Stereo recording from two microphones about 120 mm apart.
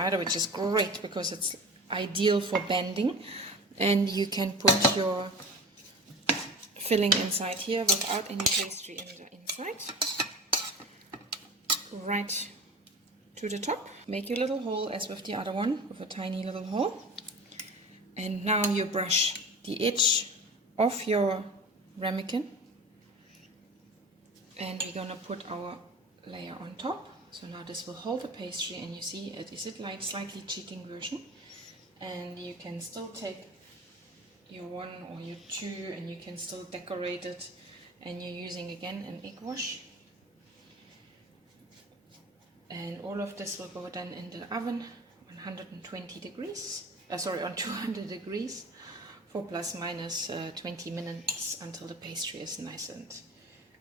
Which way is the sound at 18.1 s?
70° right (ahead or behind).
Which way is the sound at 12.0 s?
75° right (ahead or behind).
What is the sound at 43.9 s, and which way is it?
Speech, 35° right (ahead or behind).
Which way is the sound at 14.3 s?
55° right (ahead or behind).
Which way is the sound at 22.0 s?
45° right (ahead or behind).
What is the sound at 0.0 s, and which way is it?
A woman's voice, 35° right (ahead or behind).